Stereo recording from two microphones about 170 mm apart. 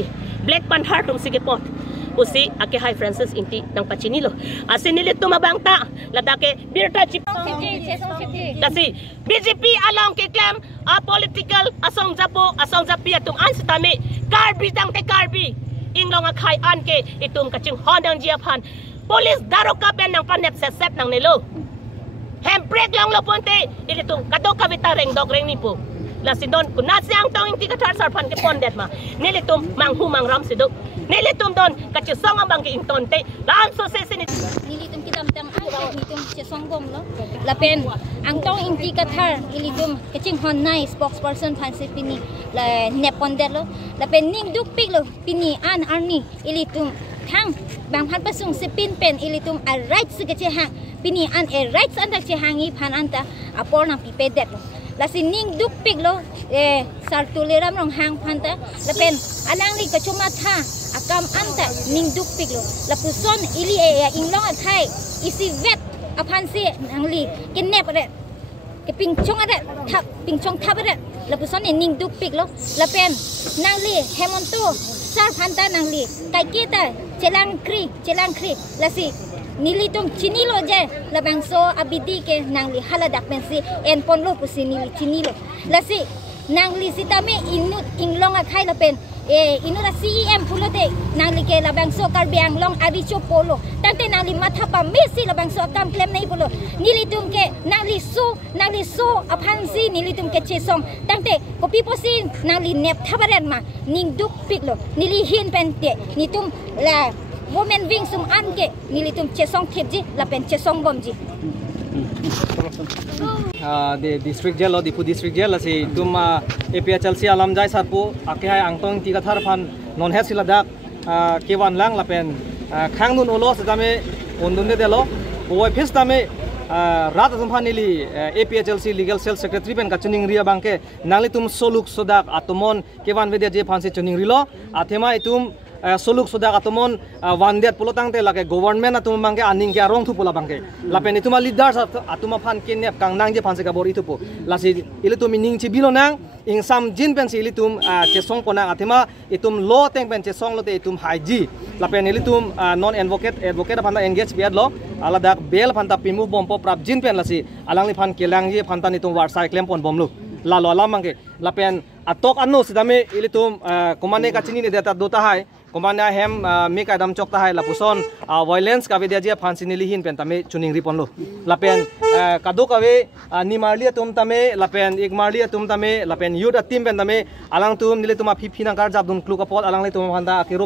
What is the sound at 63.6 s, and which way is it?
A woman's voice, centre (ahead or behind).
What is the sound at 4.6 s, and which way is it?
Speech, 5° right (ahead or behind).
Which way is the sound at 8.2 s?
40° right (ahead or behind).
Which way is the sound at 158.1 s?
Centre (ahead or behind).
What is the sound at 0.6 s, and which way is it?
Speech, centre (ahead or behind).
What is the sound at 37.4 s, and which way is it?
Speech, centre (ahead or behind).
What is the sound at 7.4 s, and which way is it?
Music, 40° right (ahead or behind).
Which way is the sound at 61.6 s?
Centre (ahead or behind).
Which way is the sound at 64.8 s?
Centre (ahead or behind).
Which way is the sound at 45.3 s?
Centre (ahead or behind).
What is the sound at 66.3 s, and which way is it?
A woman's voice, centre (ahead or behind).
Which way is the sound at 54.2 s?
Centre (ahead or behind).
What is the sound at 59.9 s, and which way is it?
Cricket, 35° right (ahead or behind).